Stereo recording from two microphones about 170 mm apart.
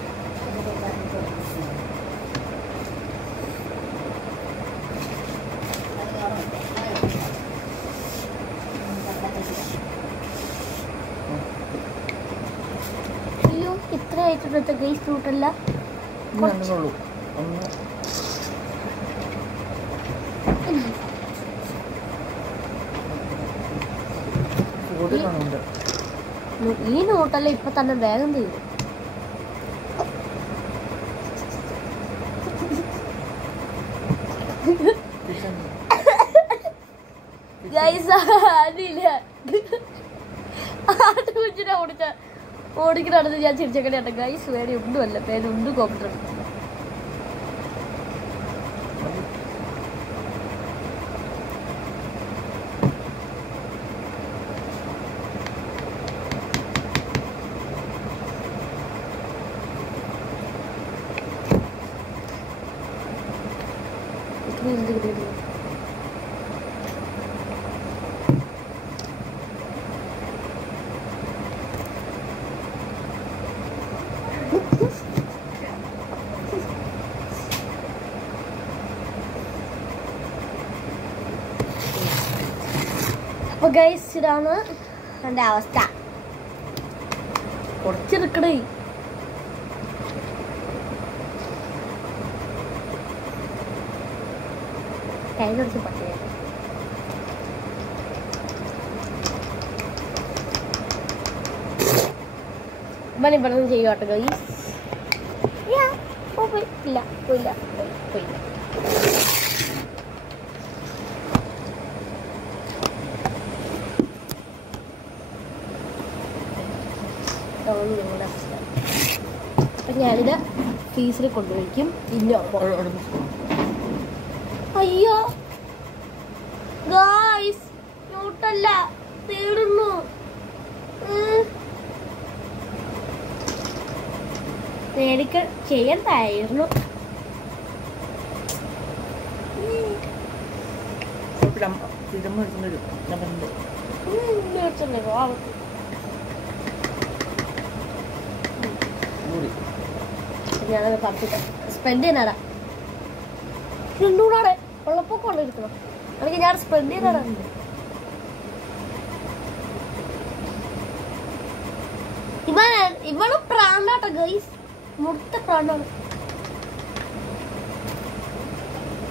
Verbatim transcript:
ഇത്ര ആയിട്ട് ഗൈസ് ഫ്രൂട്ടല്ല ഈ നോട്ടല്ല ഇപ്പൊ തന്നെ വേഗം തീരും. ഓടിച്ച ഓടിക്കണത് ഞാൻ ചിരിച്ചക്കടേട്ട ഗൈസ്. വേറെ ഒന്നുമല്ല, പേര് ഉണ്ട് കോപ്പിട്ടുണ്ട്. അപ്പൊ ഗൈസ് ഇതാണ് എൻ്റെ അവസ്ഥ. കുറച്ചെടുക്കണേ. കൈ കുറച്ച് പറ്റിയ ഇവൻ ഇവിടെ നിന്ന് ചെയ്യോട്ടെ ഗൈസ്. ഇല്ല പോയില്ല പോയില്ല. അപ്പം ഞാനിത് ഫ്രീസറിൽ കൊണ്ടുപോയിക്കും. ഇല്ല അയ്യോ ഗായ്സ് നോട്ടല്ല തീർന്നു. നേരിക്ക ചെയ്യണ്ടായിരുന്നു. ഞാനത് കപ്പിട്ട് സ്പെൻഡ് ചെയ്യാനാടാ. രണ്ടൂടാടെ വെള്ളപ്പൊക്കം കൊണ്ടിരിക്കണം. എനിക്ക് ഞാൻ സ്പെൻഡ് ചെയ്താടാ. ഇവൻ ഇവളും പ്രാന്താട്ട ഗൈസ്, മുട്ട പ്രാന്താണ്.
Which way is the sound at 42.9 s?
20° left (ahead or behind).